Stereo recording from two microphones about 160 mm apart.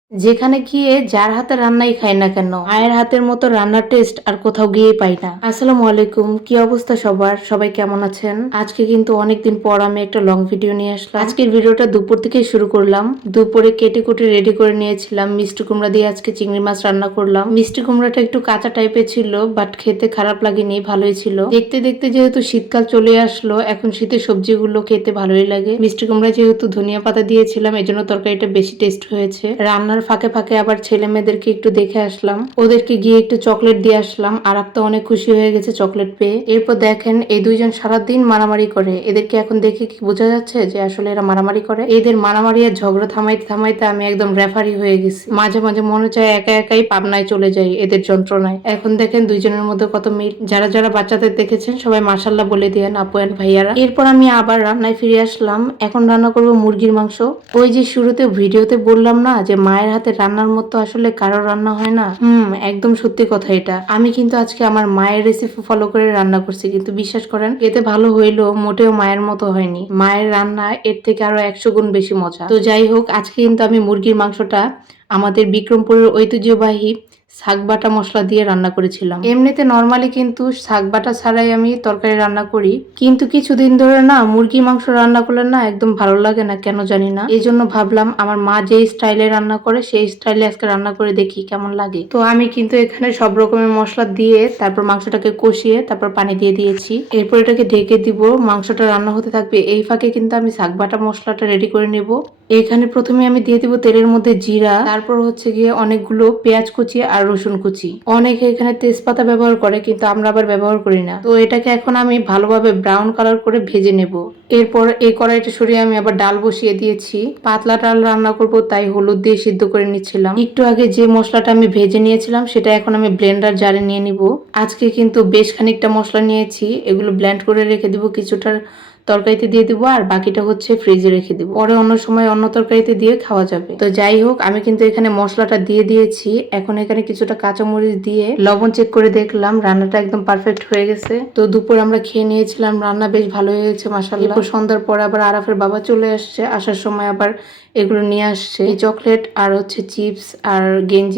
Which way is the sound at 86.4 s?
30° right (ahead or behind).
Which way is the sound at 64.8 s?
30° right (ahead or behind).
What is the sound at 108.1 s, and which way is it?
Speech, 30° right (ahead or behind).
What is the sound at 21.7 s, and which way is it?
Speech, 30° right (ahead or behind).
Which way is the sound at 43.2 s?
30° right (ahead or behind).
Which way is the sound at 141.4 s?
30° right (ahead or behind).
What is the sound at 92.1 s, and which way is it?
Speech, 15° right (ahead or behind).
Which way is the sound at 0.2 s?
30° right (ahead or behind).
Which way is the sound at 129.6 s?
30° right (ahead or behind).